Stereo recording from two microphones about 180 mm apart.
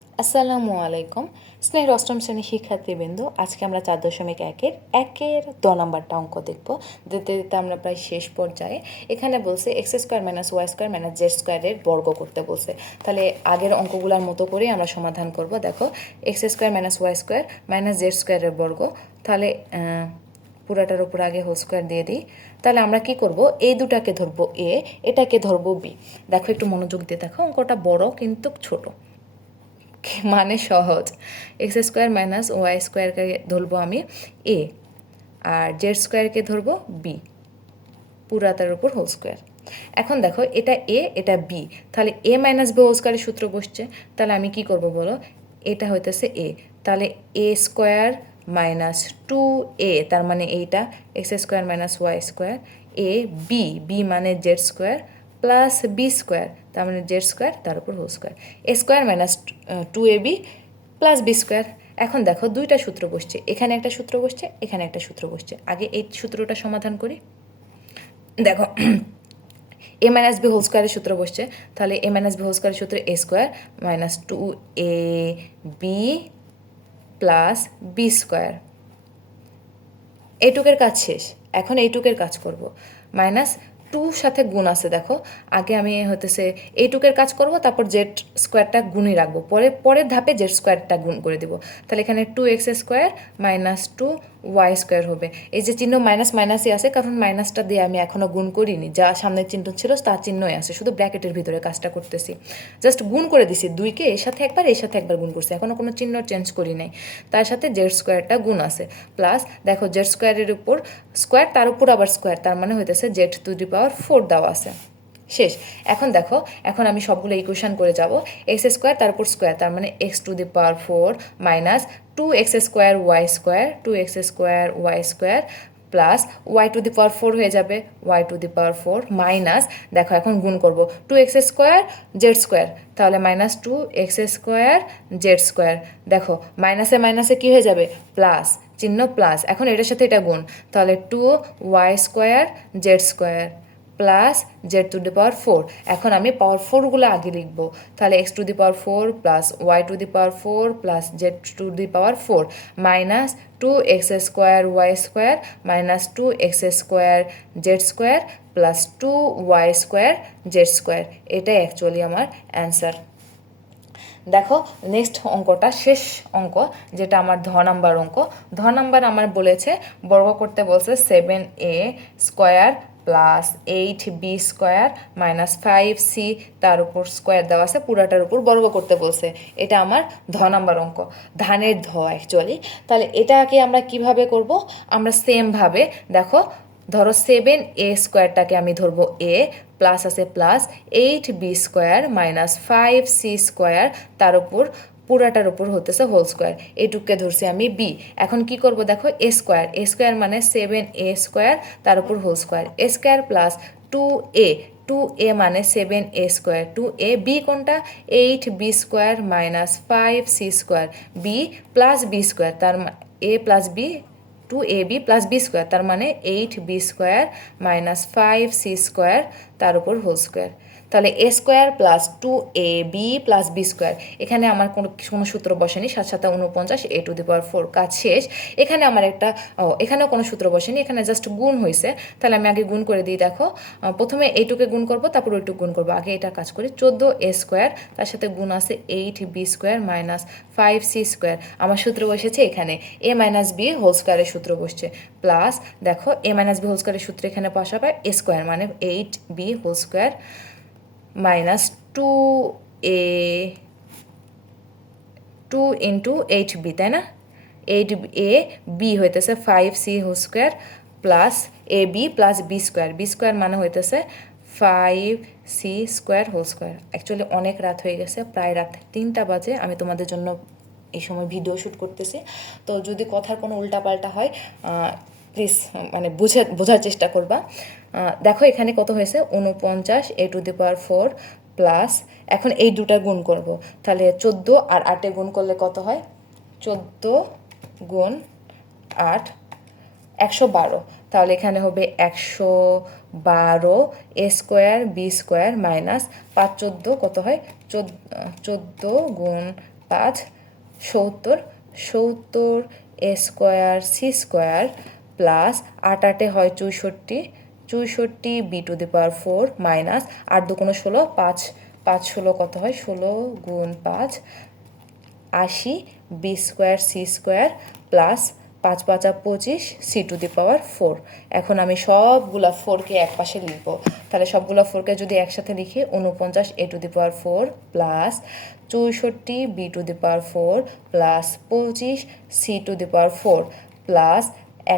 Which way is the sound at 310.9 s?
55° right (ahead or behind).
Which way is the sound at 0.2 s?
30° right (ahead or behind).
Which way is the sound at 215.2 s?
60° right (ahead or behind).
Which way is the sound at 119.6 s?
60° right (ahead or behind).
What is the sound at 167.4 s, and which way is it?
A woman's voice, 70° right (ahead or behind).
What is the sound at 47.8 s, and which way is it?
Speech, 55° right (ahead or behind).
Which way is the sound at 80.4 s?
55° right (ahead or behind).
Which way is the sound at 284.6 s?
35° right (ahead or behind).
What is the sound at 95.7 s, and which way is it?
A woman's voice, 55° right (ahead or behind).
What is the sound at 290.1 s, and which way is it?
A woman's voice, 45° right (ahead or behind).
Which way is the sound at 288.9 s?
45° right (ahead or behind).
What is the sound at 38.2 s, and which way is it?
A woman's voice, 60° right (ahead or behind).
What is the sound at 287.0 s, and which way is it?
Speech, 50° right (ahead or behind).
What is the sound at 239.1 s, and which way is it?
A woman's voice, 60° right (ahead or behind).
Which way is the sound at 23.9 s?
50° right (ahead or behind).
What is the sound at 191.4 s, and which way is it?
A woman's voice, 60° right (ahead or behind).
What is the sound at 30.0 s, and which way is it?
A woman's voice, 50° right (ahead or behind).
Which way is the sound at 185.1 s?
60° right (ahead or behind).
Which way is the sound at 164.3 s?
30° right (ahead or behind).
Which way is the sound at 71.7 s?
60° right (ahead or behind).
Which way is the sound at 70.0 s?
55° right (ahead or behind).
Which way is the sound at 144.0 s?
55° right (ahead or behind).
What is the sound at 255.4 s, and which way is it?
A woman's voice, 65° right (ahead or behind).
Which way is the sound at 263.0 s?
60° right (ahead or behind).